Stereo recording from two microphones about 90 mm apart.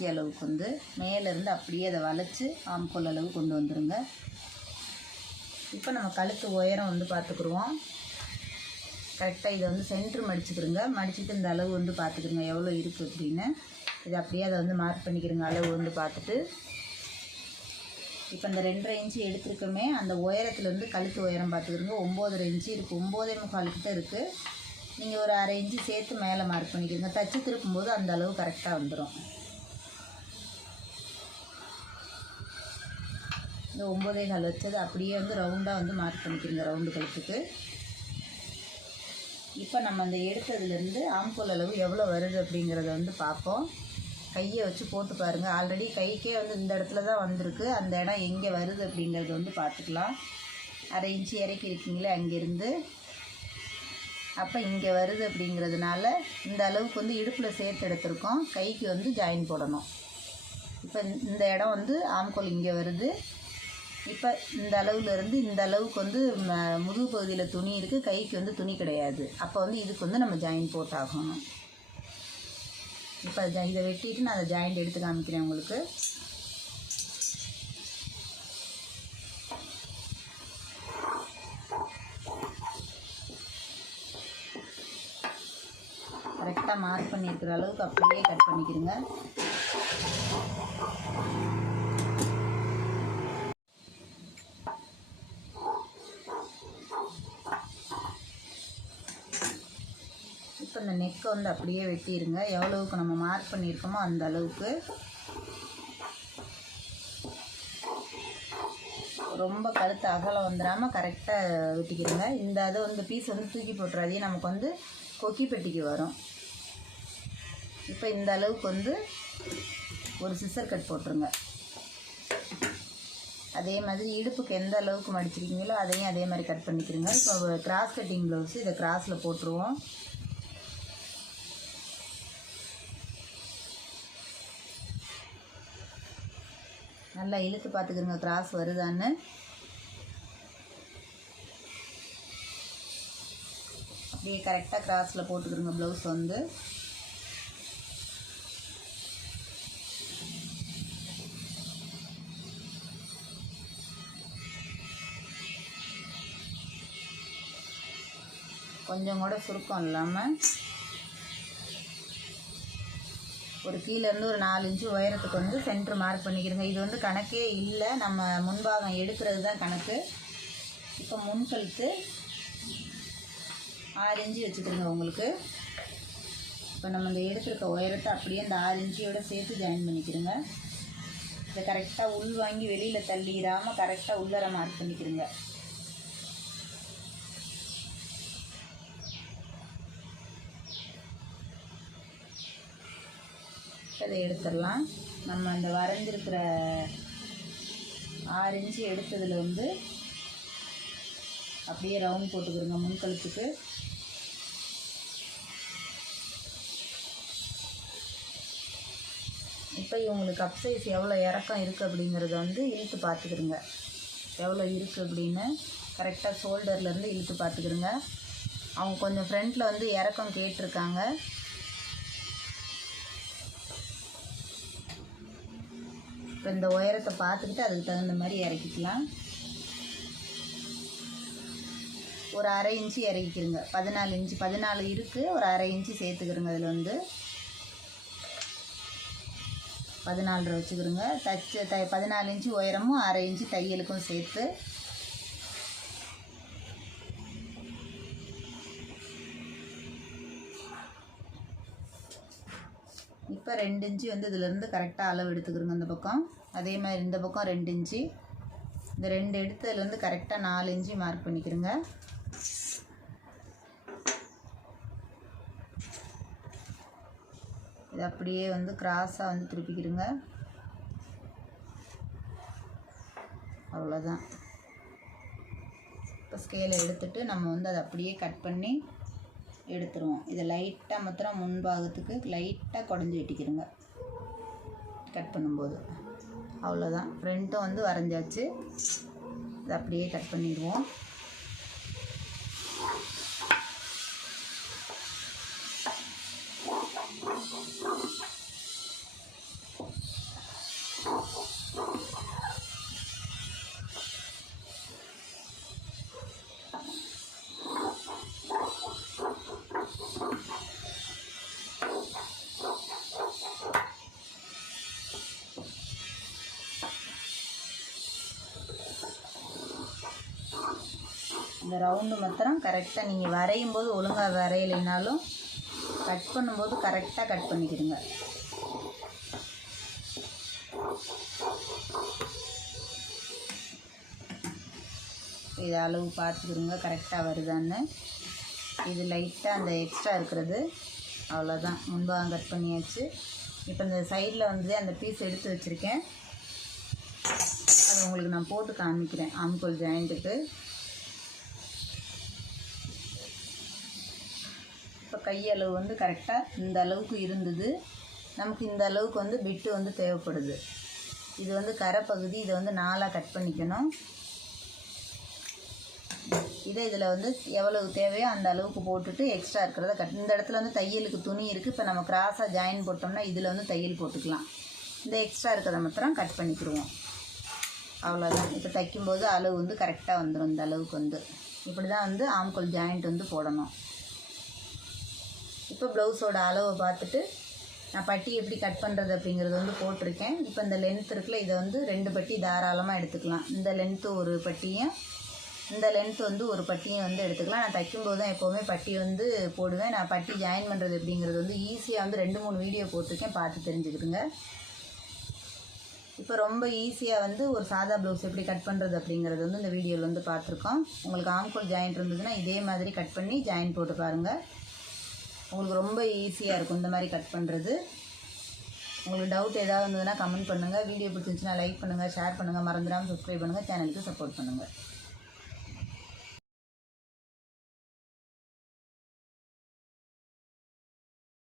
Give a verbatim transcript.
அளவுக்கு வந்து மேலேருந்து அப்படியே அதை வளைச்சி ஆம்கோல் அளவு கொண்டு வந்துடுங்க. இப்போ நம்ம கழுத்து உயரம் வந்து பார்த்துக்குருவோம். கரெக்டாக இதை வந்து சென்ட்ரு மடிச்சுக்கிறோங்க. மடிச்சுட்டு இந்த அளவு வந்து பார்த்துக்குறோங்க எவ்வளோ இருக்குது அப்படின்னு. இதை அப்படியே அதை வந்து மார்க் பண்ணிக்கிறோங்க அளவு வந்து பார்த்துட்டு. இப்போ இந்த ரெண்டரை இன்ச்சு எடுத்துருக்கோமே அந்த உயரத்துலேருந்து கழுத்து உயரம் பார்த்துக்கிறோங்க. ஒம்போதரை இன்ச்சு இருக்குது, ஒம்போதே முக்காலுக்கிட்ட இருக்குது. நீங்கள் ஒரு அரை இன்ச்சு சேர்த்து மேலே மார்க் பண்ணிக்கிறீங்க. தச்சு திருப்பும்போது அந்த அளவு கரெக்டாக வந்துடும். இந்த ஒம்போதே கால் வச்சது அப்படியே வந்து ரவுண்டாக வந்து மார்க் பண்ணிக்கிறீங்க ரவுண்டு கழுத்துக்கு. இப்போ நம்ம அந்த எடுத்ததுலேருந்து ஆம்கோல் அளவு எவ்வளோ வருது அப்படிங்கிறத வந்து பார்ப்போம். கையை வச்சு போட்டு பாருங்கள். ஆல்ரெடி கைக்கே வந்து இந்த இடத்துல தான் வந்திருக்கு. அந்த இடம் எங்கே வருது அப்படிங்கிறது வந்து பார்த்துக்கலாம். அரை இன்ச்சு இறக்கி இருக்கீங்களே அங்கேருந்து, அப்போ இங்கே வருது அப்படிங்கிறதுனால இந்த அளவுக்கு வந்து இடுப்பில் சேர்த்து எடுத்துருக்கோம். கைக்கு வந்து ஜாயின் போடணும். இப்போ இந்த இடம் வந்து ஆம்கோல் இங்கே வருது. இப்போ இந்த அளவுலேருந்து இந்த அளவுக்கு வந்து முதுகு பகுதியில் துணி இருக்குது, கைக்கு வந்து துணி கிடையாது. அப்போ வந்து இதுக்கு வந்து நம்ம ஜாயின் போட்டாகணும். இப்போ ஜா இதை வெட்டிட்டு நான் அதை ஜாயிண்ட் எடுத்து காமிக்கிறேன் உங்களுக்கு. கரெக்டாக மார்க் பண்ணியிருக்கிற அளவுக்கு அப்படியே கட் பண்ணிக்கிறேங்க. இப்போ இந்த நெக்கை வந்து அப்படியே வெட்டிடுங்க. எவ்வளவுக்கு நம்ம மார்க் பண்ணியிருக்கோமோ அந்த அளவுக்கு. ரொம்ப கழுத்து அகலம் வந்துடாமல் கரெக்டாக வெட்டிக்கிறோங்க. இந்த அதை வந்து பீஸ் வந்து தூக்கி போட்டுறாதே, நமக்கு வந்து கொக்கி பெட்டிக்கு வரும். இப்போ இந்த அளவுக்கு வந்து ஒரு சிசர் கட் போட்டுருங்க. அதே மாதிரி இடுப்புக்கு எந்த அளவுக்கு மடிச்சிருக்கீங்களோ அதையும் அதே மாதிரி கட் பண்ணிக்கிறோங்க. இப்போ கிராஸ் கட்டிங் ப்ளவுஸு இதை கிராஸில் போட்டுருவோம். நல்லா இழுத்து பார்த்துக்குங்க கிராஸ் வருதான்னு. அப்படியே கரெக்டாக கிராஸில் போட்டுக்கிறோங்க ப்ளவுஸ் வந்து. கொஞ்சம் கூட சுருக்கம் இல்லாமல் ஒரு கீழேருந்து ஒரு நாலு இன்ச்சு உயரத்துக்கு வந்து சென்ட்ரு மார்க் பண்ணிக்கிறோங்க. இது வந்து கணக்கே இல்லை, நம்ம முன்பாகம் எடுக்கிறது தான் கணக்கு. இப்போ முன் கழுத்து ஆறு இன்ச்சு வச்சுக்கிறோங்க உங்களுக்கு. இப்போ நம்ம இந்த எடுத்துருக்க உயரத்தை அப்படியே இந்த ஆறு இன்ச்சியோடு சேர்த்து ஜாயின் பண்ணிக்கிறோங்க. இதை கரெக்டாக உள் வாங்கி வெளியில் தள்ளிடாமல் கரெக்டாக உள்ளர மார்க் பண்ணிக்கிறோங்க. இதை எடுத்துடலாம். நம்ம அந்த வரைஞ்சிருக்கிற ஆறு இன்ச்சு எடுத்ததில் வந்து அப்படியே ரவுண்ட் போட்டுக்கிறோங்க முன்கழுத்துக்கு. இப்போ இவங்களுக்கு கப் சைஸ் எவ்வளோ இறக்கம் இருக்குது அப்படிங்கிறத வந்து இழுத்து பார்த்துக்கிறோங்க. எவ்வளோ இருக்குது அப்படின்னு கரெக்டாக ஷோல்டர்லேருந்து இழுத்து பார்த்துக்கிறோங்க. அவங்க கொஞ்சம் ஃப்ரண்ட்டில் வந்து இறக்கம் கேட்டிருக்காங்க. இப்போ இந்த உயரத்தை பார்த்துக்கிட்டு அதுக்கு தகுந்த மாதிரி இறக்கிக்கலாம். ஒரு அரை இன்ச்சு இறக்கிக்கிறங்க. பதினாலு இன்ச்சு பதினாலு இருக்குது, ஒரு அரை இன்ச்சு சேர்த்துக்கிறங்க. அதில் வந்து பதினாலரை வச்சுக்கிறோங்க. தச்சு த பதினாலு இன்ச்சு உயரமும் அரை இன்ச்சு தையலுக்கும் சேர்த்து இப்போ ரெண்டு இன்ச்சு வந்து இதிலேருந்து கரெக்டாக அளவு எடுத்துக்கிறோங்க. இந்த பக்கம் அதே மாதிரி இந்த பக்கம் ரெண்டு இன்ச்சு, இந்த ரெண்டு எடுத்ததுலேருந்து கரெக்டாக நாலு இன்ச்சு மார்க் பண்ணிக்கிறோங்க. இது அப்படியே வந்து கிராஸாக வந்து திருப்பிக்கிடுங்க. அவ்வளோதான். இப்போ ஸ்கேலை எடுத்துகிட்டு நம்ம வந்து அதை அப்படியே கட் பண்ணி எடுத்துருவோம். இதை லைட்டாக மாத்திரம் முன்பாகத்துக்கு லைட்டாக குடஞ்சி வெட்டிக்கிடுங்க கட் பண்ணும்போது. அவ்வளோதான். ஃப்ரண்ட்டும் வந்து வரைஞ்சாச்சு. இதை அப்படியே கட் பண்ணிடுவோம். இந்த ரவுண்டு மாத்திரம் கரெக்டாக நீங்கள் வரையும் போது ஒழுங்காக வரையலைனாலும் கட் பண்ணும்போது கரெக்டாக கட் பண்ணிக்கிடுங்க. இது அளவு பார்த்துக்கிடுங்க கரெக்டாக வருதான்னு. இது லைட்டாக அந்த எக்ஸ்ட்ரா இருக்கிறது. அவ்வளோதான். முன்பாக கட் பண்ணியாச்சு. இப்போ இந்த சைடில் வந்து அந்த பீஸ் எடுத்து வச்சுருக்கேன். அது உங்களுக்கு நான் போட்டு காமிக்கிறேன். ஆம்கோல் ஜாயிண்ட்டுக்கு இப்போ கையளவு வந்து கரெக்டாக இந்த அளவுக்கு இருந்தது. நமக்கு இந்த அளவுக்கு வந்து பிட்டு வந்து தேவைப்படுது. இது வந்து கரை பகுதி. இதை வந்து நாலாக கட் பண்ணிக்கணும். இதை இதில் வந்து எவ்வளவு தேவையோ அந்த அளவுக்கு போட்டுட்டு எக்ஸ்ட்ரா இருக்கிறத கட். இந்த இடத்துல வந்து தையலுக்கு துணி இருக்குது. இப்போ நம்ம கிராஸாக ஜாயின் போட்டோம்னா இதில் வந்து தையல் போட்டுக்கலாம். இந்த எக்ஸ்ட்ரா இருக்கிறத மாத்திரம் கட் பண்ணிக்கிடுவோம். அவ்வளோதான். இப்போ தைக்கும்போது அளவு வந்து கரெக்டாக வந்துடும். இந்த அளவுக்கு வந்து இப்படி தான் வந்து ஆம்கோல் ஜாயிண்ட் வந்து போடணும். இப்போ ப்ளவுஸோட அளவை பார்த்துட்டு நான் பட்டி எப்படி கட் பண்ணுறது அப்படிங்கிறது வந்து போட்டிருக்கேன். இப்போ இந்த லென்த் இருக்குல்ல, இதை வந்து ரெண்டு பட்டி தாராளமாக எடுத்துக்கலாம். இந்த லென்த்து ஒரு பட்டியும் இந்த லென்த் வந்து ஒரு பட்டியும் வந்து எடுத்துக்கலாம். நான் தைக்கும்போது தான் எப்போவுமே பட்டி வந்து போடுவேன். நான் பட்டி ஜாயின் பண்ணுறது அப்படிங்கிறது வந்து ஈஸியாக வந்து ரெண்டு மூணு வீடியோ போட்டிருக்கேன், பார்த்து தெரிஞ்சுக்கிடுங்க. இப்போ ரொம்ப ஈஸியாக வந்து ஒரு சாதா ப்ளவுஸ் எப்படி கட் பண்ணுறது அப்படிங்கிறது வந்து இந்த வீடியோவில் வந்து பார்த்துருக்கோம். உங்களுக்கு ஆம்கோல் ஜாயிண்ட் இருந்ததுன்னா இதே மாதிரி கட் பண்ணி ஜாயின் போட்டு பாருங்கள். உங்களுக்கு ரொம்ப ஈஸியாக இருக்கும் இந்த மாதிரி கட் பண்ணுறது. உங்களுக்கு டவுட் ஏதாவது இருந்ததுன்னா கமெண்ட் பண்ணுங்கள். வீடியோ பிடிச்சிருந்துச்சுன்னா லைக் பண்ணுங்கள், ஷேர் பண்ணுங்கள், மறந்துடாமல் சப்ஸ்கிரைப் பண்ணுங்கள், சேனலுக்கு சப்போர்ட் பண்ணுங்கள்.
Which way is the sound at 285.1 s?
75° right (ahead or behind).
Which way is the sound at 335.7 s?
50° right (ahead or behind).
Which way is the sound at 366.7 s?
40° right (ahead or behind).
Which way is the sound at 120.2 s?
30° right (ahead or behind).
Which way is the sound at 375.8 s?
25° right (ahead or behind).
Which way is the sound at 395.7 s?
40° right (ahead or behind).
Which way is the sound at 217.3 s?
30° right (ahead or behind).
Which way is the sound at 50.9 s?
50° right (ahead or behind).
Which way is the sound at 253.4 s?
35° right (ahead or behind).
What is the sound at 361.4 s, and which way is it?
Speech, 40° right (ahead or behind).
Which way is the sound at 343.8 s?
50° right (ahead or behind).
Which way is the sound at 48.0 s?
50° right (ahead or behind).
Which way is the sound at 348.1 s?
40° right (ahead or behind).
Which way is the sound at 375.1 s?
40° right (ahead or behind).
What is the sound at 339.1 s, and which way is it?
Speech, 35° right (ahead or behind).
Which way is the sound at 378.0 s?
40° right (ahead or behind).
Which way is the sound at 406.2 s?
50° right (ahead or behind).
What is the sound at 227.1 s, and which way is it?
Speech, 50° right (ahead or behind).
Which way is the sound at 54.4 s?
45° right (ahead or behind).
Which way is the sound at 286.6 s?
55° right (ahead or behind).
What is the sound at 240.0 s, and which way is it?
A woman's voice, 40° right (ahead or behind).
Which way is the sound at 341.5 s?
40° right (ahead or behind).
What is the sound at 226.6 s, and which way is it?
A woman's voice, 35° right (ahead or behind).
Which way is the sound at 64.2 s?
40° right (ahead or behind).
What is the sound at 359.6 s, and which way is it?
Speech, 45° right (ahead or behind).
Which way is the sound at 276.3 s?
35° right (ahead or behind).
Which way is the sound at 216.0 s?
55° right (ahead or behind).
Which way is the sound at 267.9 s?
35° right (ahead or behind).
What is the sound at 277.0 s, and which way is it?
Speech, 55° right (ahead or behind).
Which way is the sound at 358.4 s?
50° right (ahead or behind).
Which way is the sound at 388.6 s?
40° right (ahead or behind).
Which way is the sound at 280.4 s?
90° right.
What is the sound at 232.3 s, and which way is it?
A woman's voice, 40° right (ahead or behind).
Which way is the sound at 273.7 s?
45° right (ahead or behind).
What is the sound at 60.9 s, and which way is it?
Speech, 45° right (ahead or behind).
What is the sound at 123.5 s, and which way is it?
Speech, 40° right (ahead or behind).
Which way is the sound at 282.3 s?
65° right (ahead or behind).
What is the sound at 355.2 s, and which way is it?
Speech, 50° right (ahead or behind).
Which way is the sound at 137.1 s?
40° right (ahead or behind).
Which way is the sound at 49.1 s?
60° right (ahead or behind).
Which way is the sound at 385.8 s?
50° right (ahead or behind).